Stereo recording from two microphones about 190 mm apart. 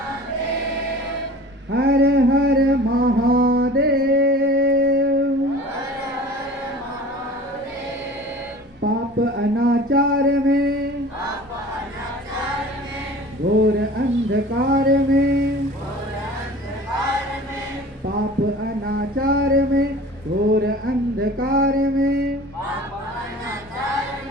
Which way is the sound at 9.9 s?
55° right (ahead or behind).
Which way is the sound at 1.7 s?
55° right (ahead or behind).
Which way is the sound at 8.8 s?
65° right (ahead or behind).